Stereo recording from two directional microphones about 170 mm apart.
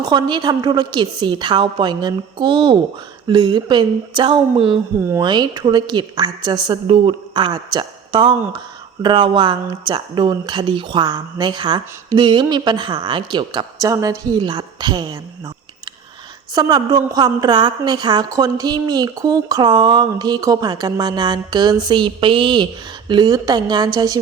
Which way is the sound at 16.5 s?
25° right (ahead or behind).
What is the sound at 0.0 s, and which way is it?
A woman's voice, 25° right (ahead or behind).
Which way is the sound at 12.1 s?
30° right (ahead or behind).